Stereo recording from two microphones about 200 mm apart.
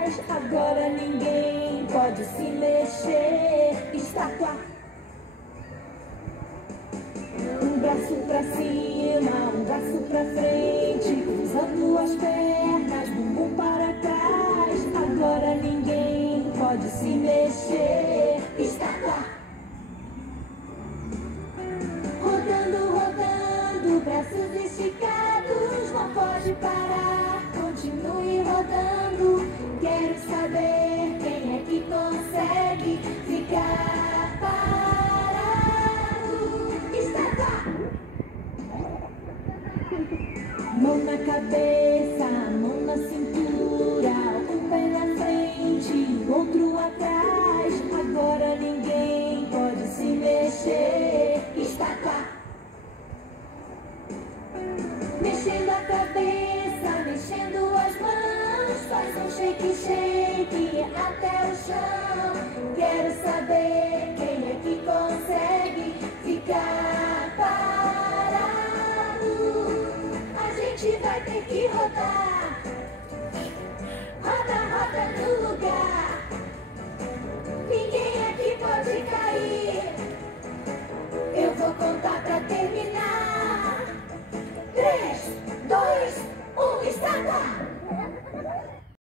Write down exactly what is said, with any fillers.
Agora ninguém pode se mexer. Estátua. Um braço pra cima, um braço pra frente, cruzando as pernas, bumbum para trás. Agora ninguém pode se mexer. Estátua. Rodando, rodando, braços esticados, não pode parar, continue rodando. Quero saber quem é que consegue ficar parado. Estátua. Mão na cabeça, mão na cintura, um pé na frente, outro atrás. Agora ninguém pode se mexer. Estátua. Mexendo a cabeça, mexendo as mãos, faz um shake, shake até o chão. Quero saber quem é que consegue ficar parado. A gente vai ter que rodar. Roda, roda no lugar. Ninguém aqui pode cair. Eu vou contar pra terminar. Três, dois, um, estátua!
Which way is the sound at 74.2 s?
35° left (ahead or behind).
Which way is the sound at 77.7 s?
35° left (ahead or behind).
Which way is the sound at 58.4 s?
35° left (ahead or behind).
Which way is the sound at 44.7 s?
35° left (ahead or behind).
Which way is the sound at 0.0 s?
35° left (ahead or behind).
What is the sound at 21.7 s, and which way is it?
Music, 35° left (ahead or behind).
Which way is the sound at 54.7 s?
35° left (ahead or behind).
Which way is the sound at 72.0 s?
35° left (ahead or behind).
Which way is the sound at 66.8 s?
35° left (ahead or behind).